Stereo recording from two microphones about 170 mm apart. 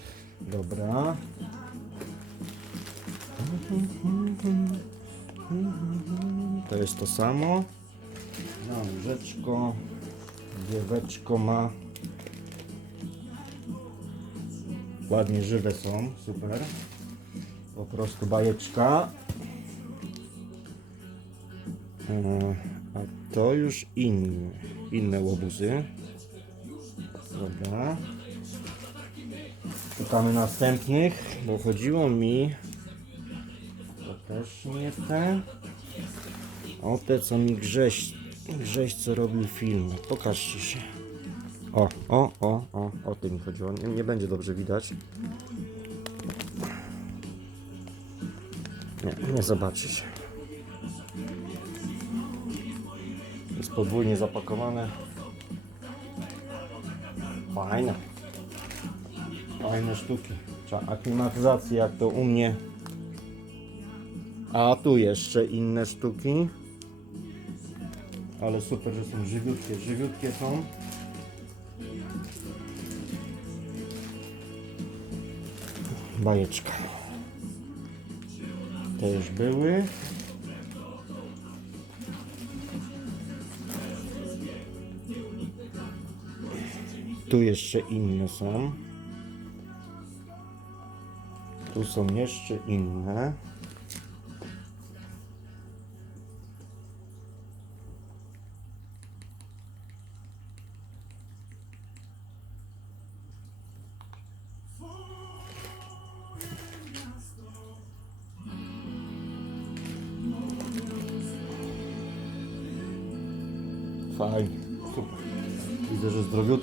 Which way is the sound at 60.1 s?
50° right (ahead or behind).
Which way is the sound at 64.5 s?
30° right (ahead or behind).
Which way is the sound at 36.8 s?
55° right (ahead or behind).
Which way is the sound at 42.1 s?
45° right (ahead or behind).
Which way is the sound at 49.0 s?
15° right (ahead or behind).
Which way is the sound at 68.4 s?
50° right (ahead or behind).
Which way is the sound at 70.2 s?
55° right (ahead or behind).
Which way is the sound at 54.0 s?
25° right (ahead or behind).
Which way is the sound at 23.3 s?
55° right (ahead or behind).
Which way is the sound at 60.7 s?
35° right (ahead or behind).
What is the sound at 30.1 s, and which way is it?
Speech, 30° right (ahead or behind).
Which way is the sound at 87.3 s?
45° right (ahead or behind).